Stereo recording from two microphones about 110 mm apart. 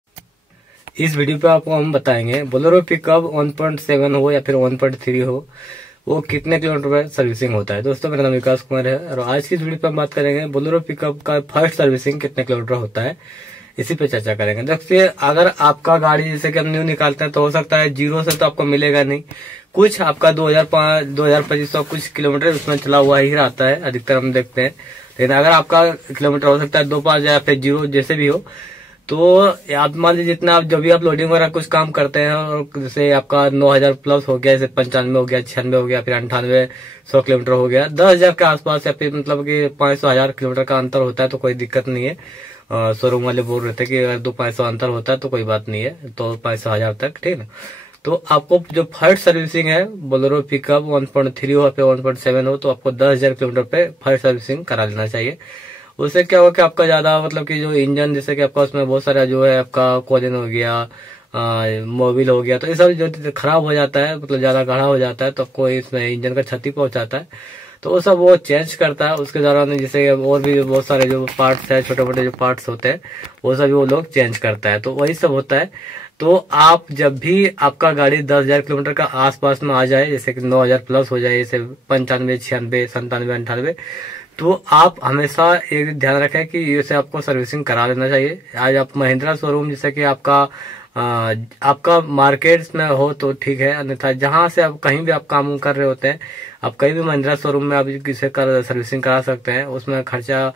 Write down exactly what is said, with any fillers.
इस वीडियो पे आपको हम बताएंगे Bolero pickup one point seven हो या फिर वन पॉइंट थ्री हो, वो कितने किलोमीटर पर सर्विसिंग होता है। दोस्तों मेरा नाम विकास कुमार है और आज की इस वीडियो पे हम बात करेंगे बोलेरो पिकअप का फर्स्ट सर्विसिंग कितने किलोमीटर होता है, इसी पे चर्चा करेंगे। देखिए अगर आपका गाड़ी जैसे कि हम न्यू निकालते हैं तो हो सकता है जीरो से तो आपको मिलेगा नहीं, कुछ आपका दो हजार पाँच दो हजार पच्चीस सौ कुछ किलोमीटर उसमें चला हुआ ही रहता है, अधिकतर हम देखते हैं। लेकिन अगर आपका किलोमीटर हो सकता है दो पाँच या फिर जीरो जैसे भी हो, तो आप मान लीजिए जितना आप जो भी आप लोडिंग वगैरह कुछ काम करते हैं और जैसे आपका नौ हजार प्लस हो गया, जैसे पंचानवे हो गया, छियानवे हो गया, फिर अंठानवे सौ किलोमीटर हो गया, दस हजार के आसपास या फिर मतलब कि पांच सौ हजार किलोमीटर का अंतर होता है तो कोई दिक्कत नहीं है। शोरूम वाले बोल रहे थे कि अगर दो पांच सौ अंतर होता है तो कोई बात नहीं है, तो पांच सौ हजार तक, ठीक है। तो आपको जो फर्स्ट सर्विसिंग है Bolero pickup one point three हो या वन पॉइंट सेवन हो, तो आपको दस हजार किलोमीटर पे फर्स्ट सर्विसिंग करा लेना चाहिए। उससे क्या होगा कि आपका ज्यादा मतलब कि जो इंजन जैसे कि आपका उसमें बहुत सारा जो है आपका कोलिन हो गया, मोबिल हो गया, तो ये सब जो खराब हो जाता है, मतलब ज्यादा गाढ़ा हो जाता है तो आपको इसमें इंजन का क्षति पहुंचाता है, तो वो सब वो चेंज करता है। उसके दौरान जैसे और भी बहुत सारे जो पार्ट्स है, छोटे मोटे जो पार्ट्स होते हैं वो सब वो लोग चेंज करता है, तो वही सब होता है। तो आप जब भी आपका गाड़ी दस हजार किलोमीटर का आसपास में आ जाए, जैसे कि नौ हजार प्लस हो जाए, जैसे पंचानवे छियानवे संतानवे अंठानवे, तो आप हमेशा एक ध्यान रखें कि इसे आपको सर्विसिंग करा लेना चाहिए। आज आप महिंद्रा शोरूम जैसे कि आपका आ, आपका मार्केट में हो तो ठीक है, अन्यथा जहां से आप कहीं भी आप काम कर रहे होते हैं, आप कहीं भी महिंद्रा शोरूम में आप किसी का सर्विसिंग करा सकते हैं। उसमें खर्चा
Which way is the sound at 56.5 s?
40° right (ahead or behind).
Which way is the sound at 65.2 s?
30° right (ahead or behind).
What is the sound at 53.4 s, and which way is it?
Speech, 30° right (ahead or behind).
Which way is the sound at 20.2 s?
30° right (ahead or behind).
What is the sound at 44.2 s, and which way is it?
Speech, 40° right (ahead or behind).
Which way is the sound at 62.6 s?
35° right (ahead or behind).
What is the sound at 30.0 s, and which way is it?
Speech, 40° right (ahead or behind).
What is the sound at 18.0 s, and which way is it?
Speech, 35° right (ahead or behind).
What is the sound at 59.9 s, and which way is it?
Speech, 20° right (ahead or behind).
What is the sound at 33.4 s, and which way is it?
Speech, 35° right (ahead or behind).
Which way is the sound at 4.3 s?
25° right (ahead or behind).